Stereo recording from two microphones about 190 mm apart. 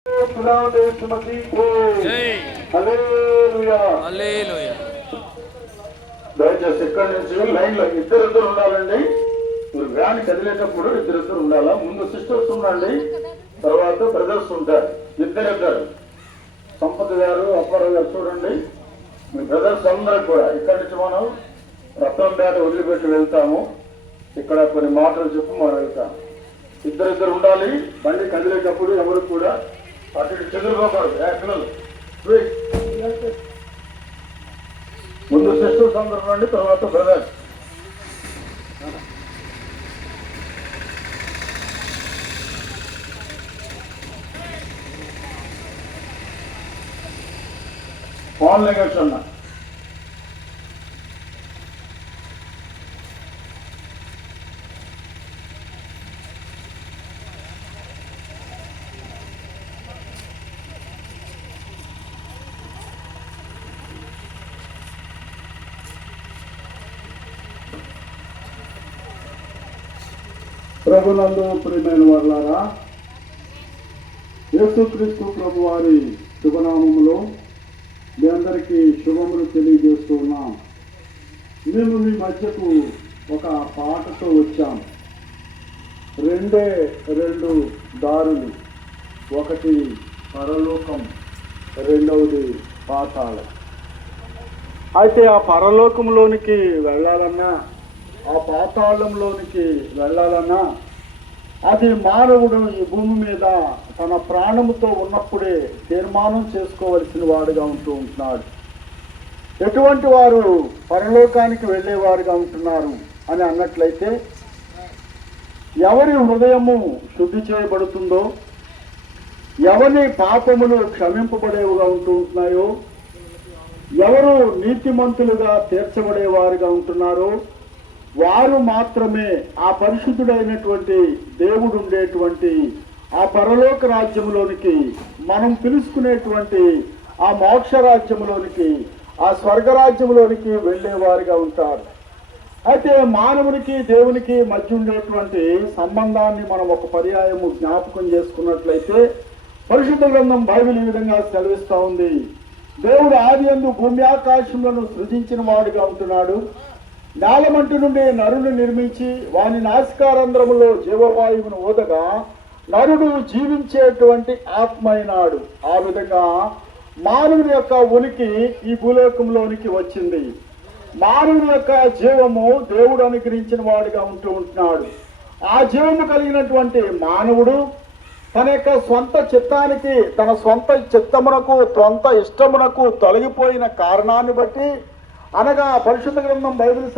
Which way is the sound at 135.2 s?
45° right (ahead or behind).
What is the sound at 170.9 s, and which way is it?
A man's voice, 45° right (ahead or behind).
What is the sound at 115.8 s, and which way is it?
A man's voice, 25° right (ahead or behind).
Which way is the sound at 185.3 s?
15° left (ahead or behind).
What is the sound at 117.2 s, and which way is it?
Speech, 45° right (ahead or behind).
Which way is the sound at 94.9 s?
35° right (ahead or behind).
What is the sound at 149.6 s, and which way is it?
A man's voice, 45° right (ahead or behind).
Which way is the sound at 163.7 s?
25° right (ahead or behind).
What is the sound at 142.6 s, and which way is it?
A man's voice, 40° right (ahead or behind).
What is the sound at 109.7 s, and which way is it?
A man's voice, 20° right (ahead or behind).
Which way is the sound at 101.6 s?
50° right (ahead or behind).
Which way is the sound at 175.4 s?
45° right (ahead or behind).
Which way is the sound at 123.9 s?
45° right (ahead or behind).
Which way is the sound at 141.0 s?
25° right (ahead or behind).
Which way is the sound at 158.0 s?
45° right (ahead or behind).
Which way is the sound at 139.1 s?
25° right (ahead or behind).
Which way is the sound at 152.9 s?
45° right (ahead or behind).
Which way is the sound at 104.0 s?
40° right (ahead or behind).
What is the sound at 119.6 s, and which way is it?
A man's voice, 40° right (ahead or behind).